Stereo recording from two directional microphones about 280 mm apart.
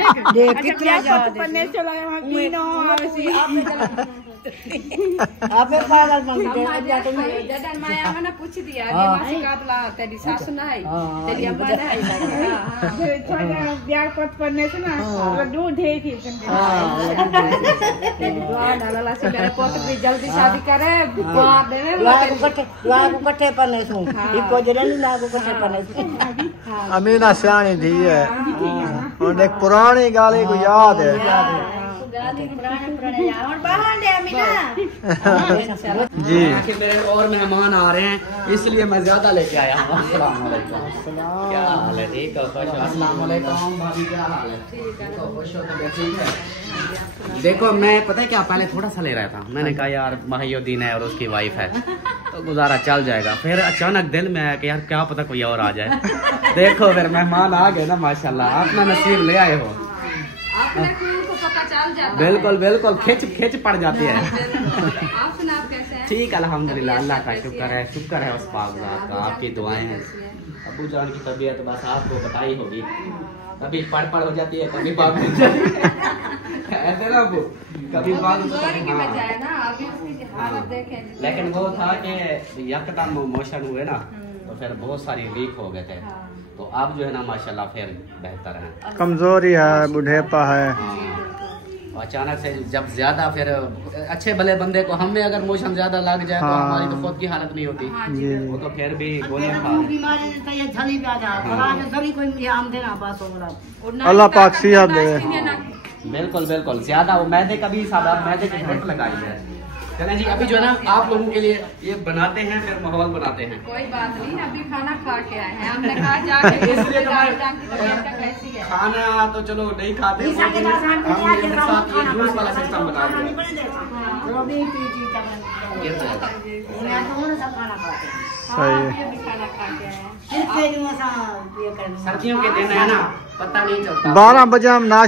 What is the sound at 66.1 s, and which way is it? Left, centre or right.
Speech, centre.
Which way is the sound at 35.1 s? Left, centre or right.
Centre.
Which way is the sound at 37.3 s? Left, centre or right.
Centre.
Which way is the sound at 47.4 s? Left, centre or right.
Centre.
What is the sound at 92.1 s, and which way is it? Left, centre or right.
A man's voice, centre.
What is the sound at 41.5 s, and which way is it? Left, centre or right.
Speech, left.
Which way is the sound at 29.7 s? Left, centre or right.
Centre.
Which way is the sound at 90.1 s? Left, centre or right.
Centre.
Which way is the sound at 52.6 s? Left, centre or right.
Centre.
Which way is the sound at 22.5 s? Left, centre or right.
Right.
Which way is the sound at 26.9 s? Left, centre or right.
Centre.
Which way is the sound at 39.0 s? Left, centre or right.
Left.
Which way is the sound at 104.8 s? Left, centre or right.
Centre.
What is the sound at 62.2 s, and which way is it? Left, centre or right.
Speech, centre.